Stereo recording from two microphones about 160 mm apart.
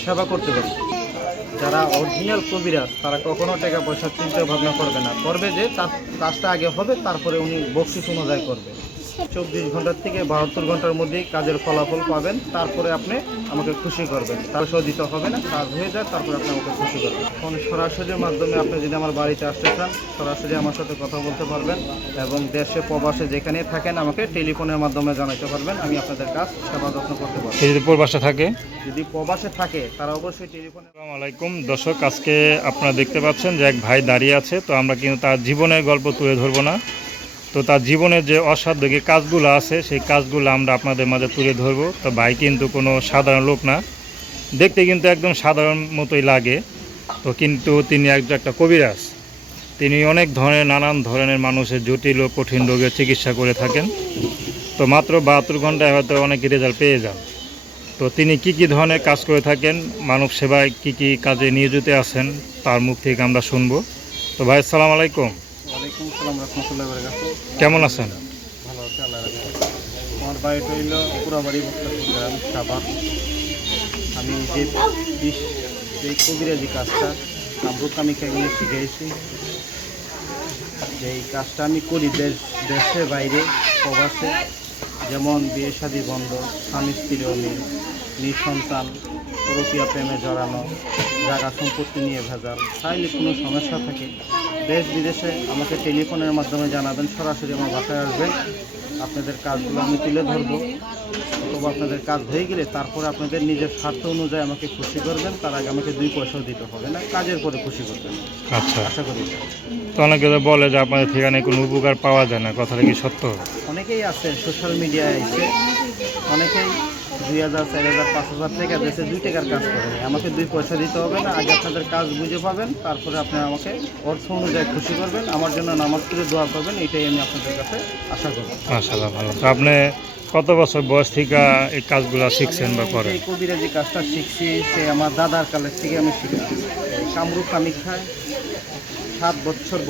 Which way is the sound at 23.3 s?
10° left (ahead or behind).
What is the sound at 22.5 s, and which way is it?
Speech, 15° left (ahead or behind).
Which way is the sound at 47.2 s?
Centre (ahead or behind).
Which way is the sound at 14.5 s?
10° left (ahead or behind).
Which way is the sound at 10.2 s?
10° left (ahead or behind).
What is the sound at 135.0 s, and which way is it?
Speech, 10° left (ahead or behind).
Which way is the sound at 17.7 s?
15° left (ahead or behind).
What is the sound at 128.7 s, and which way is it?
Speech, 5° left (ahead or behind).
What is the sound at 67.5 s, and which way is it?
Speech, centre (ahead or behind).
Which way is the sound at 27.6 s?
5° right (ahead or behind).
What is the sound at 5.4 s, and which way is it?
Speech, 10° left (ahead or behind).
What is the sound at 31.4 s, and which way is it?
Speech, centre (ahead or behind).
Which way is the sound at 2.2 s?
10° left (ahead or behind).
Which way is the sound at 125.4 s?
15° left (ahead or behind).